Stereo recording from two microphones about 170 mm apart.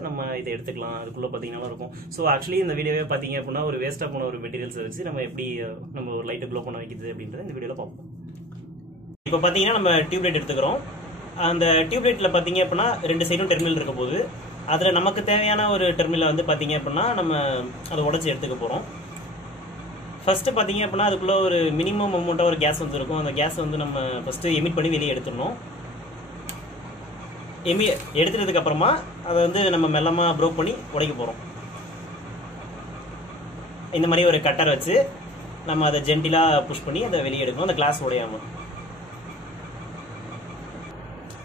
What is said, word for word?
நம்ம இதை எடுத்துக்கலாம். அதுக்குள்ளே பார்த்தீங்கன்னா இருக்கும். ஸோ ஆக்சுவலி இந்த வீடியோவே பார்த்தீங்க அப்படின்னா ஒரு வேஸ்ட்டாக போன ஒரு மெட்டீரியல்ஸை வச்சு நம்ம எப்படி நம்ம ஒரு லைட்டை க்ளோ பண்ண வைக்கிறது அப்படின்றத இந்த வீடியோவில் பார்ப்போம். இப்போ பார்த்தீங்கன்னா நம்ம டியூப்லைட் எடுத்துக்கிறோம். அந்த டியூப்லைட்டில் பார்த்தீங்க அப்படின்னா ரெண்டு சைடும் டெர்மினல் இருக்க போது அதில் நமக்கு தேவையான ஒரு டெர்மினலை வந்து பார்த்தீங்க அப்படின்னா நம்ம அதை உடச்சி எடுத்துக்க போகிறோம். ஃபஸ்ட்டு பார்த்தீங்க அப்படின்னா அதுக்குள்ளே ஒரு மினிமம் அமௌண்ட்டாக ஒரு கேஸ் வந்து இருக்கும். அந்த கேஸ் வந்து நம்ம ஃபஸ்ட்டு எமிட் பண்ணி வெளியே எடுத்துடணும். எமி எடுத்துட்டதுக்கு அப்புறமா அதை வந்து நம்ம மெல்லமாக ப்ரோக் பண்ணி உடைக்க போகிறோம். இந்த மாதிரி ஒரு கட்டர் வச்சு நம்ம அதை ஜென்டிலாக புஷ் பண்ணி அதை வெளியே எடுக்கணும், அந்த கிளாஸ் உடையாமல்.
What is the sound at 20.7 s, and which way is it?
Speech, 35° left (ahead or behind).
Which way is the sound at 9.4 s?
35° left (ahead or behind).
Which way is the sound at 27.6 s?
35° left (ahead or behind).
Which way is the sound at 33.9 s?
30° left (ahead or behind).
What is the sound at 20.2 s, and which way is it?
A man's voice, 35° left (ahead or behind).